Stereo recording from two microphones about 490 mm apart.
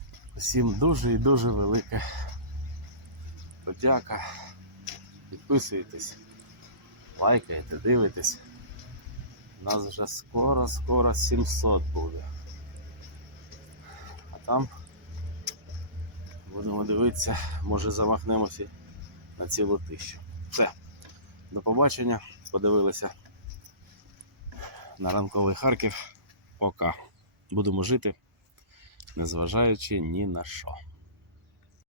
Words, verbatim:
Всім дуже і дуже велика подяка. Підписуйтесь, лайкайте, дивитесь. У нас вже скоро-скоро сімсот буде. А там будемо дивитися, може замахнемося на цілу тисячу. Все. До побачення. Подивилися на ранковий Харків. Пока. Будемо жити, незважаючи ні на що.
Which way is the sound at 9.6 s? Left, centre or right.
Right.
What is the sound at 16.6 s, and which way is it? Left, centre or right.
Speech, right.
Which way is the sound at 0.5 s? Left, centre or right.
Right.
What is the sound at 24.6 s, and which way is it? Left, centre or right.
Speech, right.